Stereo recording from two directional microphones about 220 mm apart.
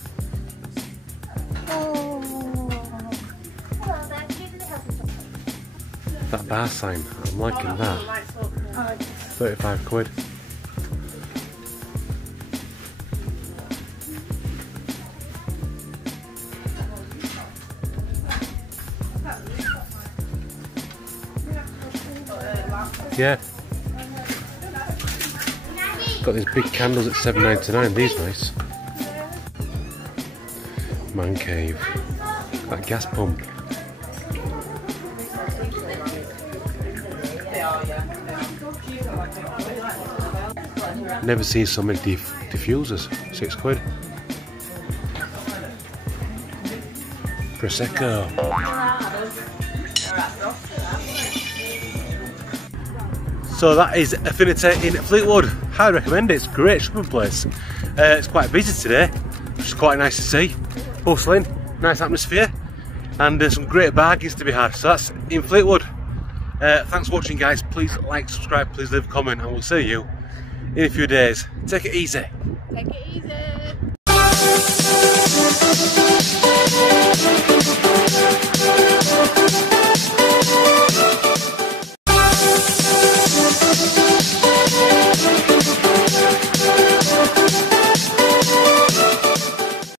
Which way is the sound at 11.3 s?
Centre (ahead or behind).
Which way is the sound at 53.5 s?
Centre (ahead or behind).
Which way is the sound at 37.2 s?
Centre (ahead or behind).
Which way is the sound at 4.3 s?
Centre (ahead or behind).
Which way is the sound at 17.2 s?
Centre (ahead or behind).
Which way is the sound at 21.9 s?
Centre (ahead or behind).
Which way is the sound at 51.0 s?
Centre (ahead or behind).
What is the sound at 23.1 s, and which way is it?
Speech, centre (ahead or behind).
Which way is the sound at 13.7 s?
Centre (ahead or behind).